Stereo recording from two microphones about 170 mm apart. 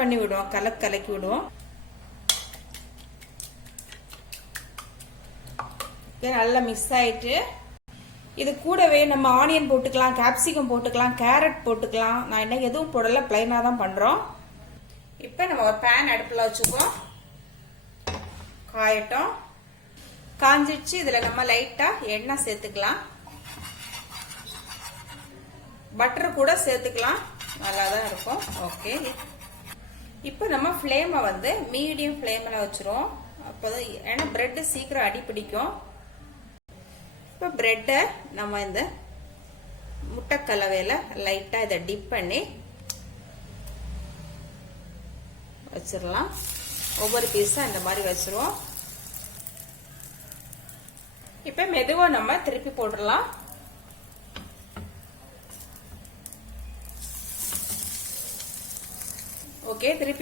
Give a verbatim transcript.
பண்ணி விடுவோம், கலக்கு கலக்கி விடுவோம். நல்லா மிக்ஸ் ஆயிட்டு இது கூடவே நம்ம ஆனியன் போட்டுக்கலாம், கேப்சிகம் போட்டுக்கலாம், கேரட் போட்டுக்கலாம். நான் என்ன எதுவும் போடல, பிளைனா தான் பண்றோம். இப்ப நம்ம ஒரு பேன் அடுப்புல வச்சுக்குவோம், காயட்டும். காஞ்சிடுச்சு. இதுல நம்ம லைட்டா எண்ணெய் சேர்த்துக்கலாம், பட்டர் கூட சேர்த்துக்கலாம், நல்லாதான் இருக்கும். ஓகே, இப்ப நம்ம ஃப்ளேமை வந்து மீடியம் ஃப்ளேம்ல வச்சிரும். அப்போதான் ஏன்னா பிரெட் சீக்கிரம் அடி பிடிக்கும். இப்போ பிரெட்டை நம்ம இந்த முட்டை கலவையில லைட்டா இதை டிப் பண்ணி வச்சிடலாம். ஒவ்வொரு பீஸா இந்த மாதிரி வச்சிருவோம். இப்ப மெதுவா நம்ம திருப்பி போட்டுடலாம். ஓகே, திருப்பி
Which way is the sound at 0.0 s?
45° left (ahead or behind).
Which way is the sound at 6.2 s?
40° left (ahead or behind).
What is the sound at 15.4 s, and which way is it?
A woman's voice, 50° left (ahead or behind).